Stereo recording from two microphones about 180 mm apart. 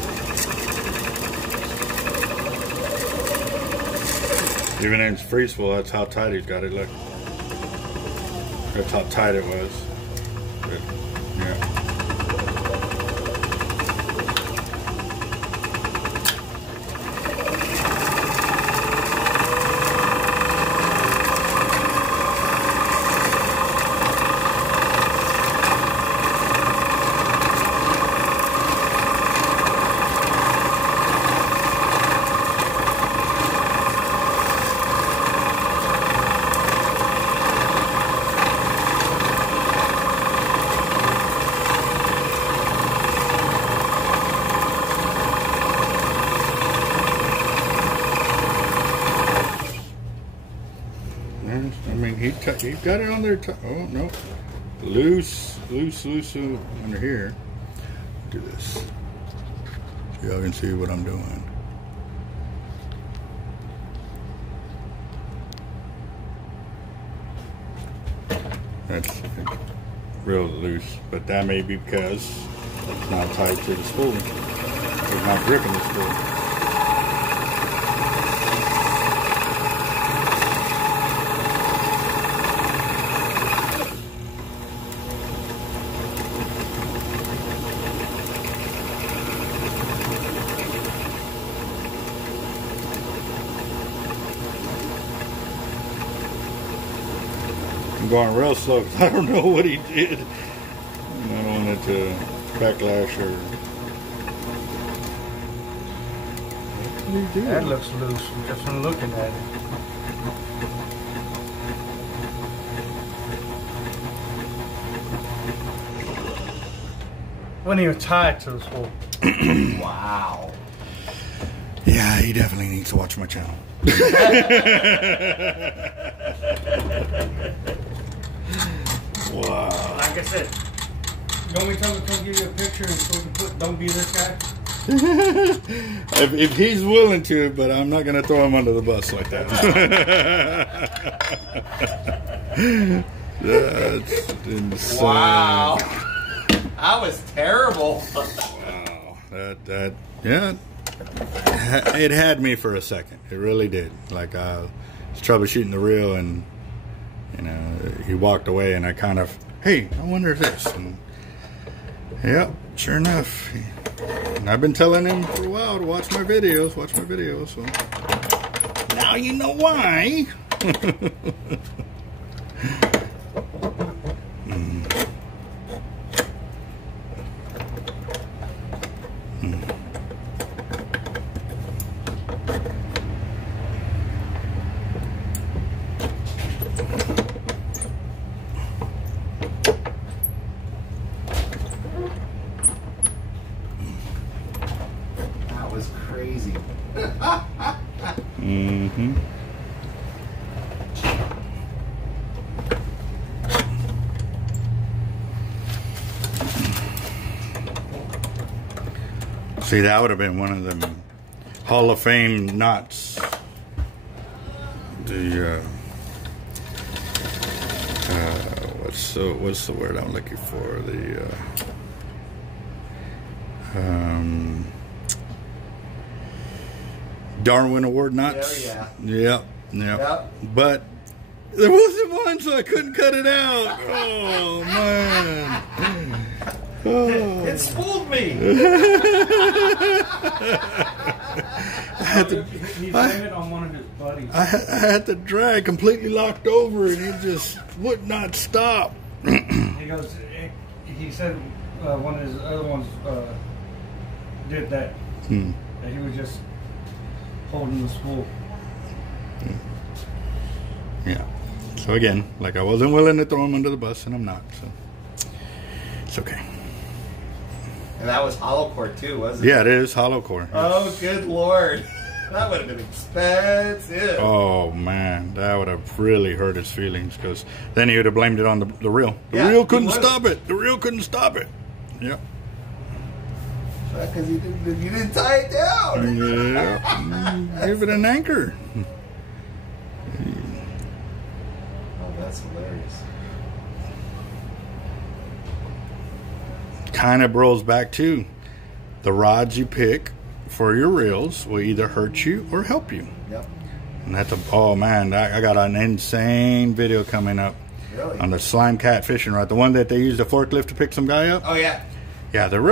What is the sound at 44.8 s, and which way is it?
Vehicle, 10° right (ahead or behind).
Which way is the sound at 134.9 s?
30° right (ahead or behind).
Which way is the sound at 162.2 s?
60° right (ahead or behind).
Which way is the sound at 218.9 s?
70° right (ahead or behind).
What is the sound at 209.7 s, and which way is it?
Speech, 60° right (ahead or behind).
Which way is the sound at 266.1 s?
60° right (ahead or behind).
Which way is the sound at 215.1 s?
65° right (ahead or behind).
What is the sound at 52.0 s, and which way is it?
Speech, 65° right (ahead or behind).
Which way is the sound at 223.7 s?
70° right (ahead or behind).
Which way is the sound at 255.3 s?
55° right (ahead or behind).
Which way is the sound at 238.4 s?
55° right (ahead or behind).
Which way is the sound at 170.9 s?
60° right (ahead or behind).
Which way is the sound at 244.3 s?
60° right (ahead or behind).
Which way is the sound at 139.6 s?
60° right (ahead or behind).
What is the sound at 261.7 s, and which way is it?
Speech, 50° right (ahead or behind).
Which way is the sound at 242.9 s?
70° right (ahead or behind).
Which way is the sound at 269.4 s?
60° right (ahead or behind).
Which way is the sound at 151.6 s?
70° right (ahead or behind).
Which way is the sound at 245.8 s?
50° right (ahead or behind).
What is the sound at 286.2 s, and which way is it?
Speech, 65° right (ahead or behind).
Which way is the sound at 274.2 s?
55° right (ahead or behind).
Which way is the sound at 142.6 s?
60° right (ahead or behind).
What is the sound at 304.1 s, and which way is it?
Speech, 55° right (ahead or behind).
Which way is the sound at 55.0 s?
60° right (ahead or behind).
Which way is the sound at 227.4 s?
65° right (ahead or behind).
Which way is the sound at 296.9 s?
55° right (ahead or behind).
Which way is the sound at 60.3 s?
70° right (ahead or behind).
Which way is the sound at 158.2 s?
70° right (ahead or behind).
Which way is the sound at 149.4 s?
55° right (ahead or behind).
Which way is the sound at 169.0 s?
50° right (ahead or behind).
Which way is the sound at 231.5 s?
65° right (ahead or behind).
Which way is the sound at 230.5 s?
65° right (ahead or behind).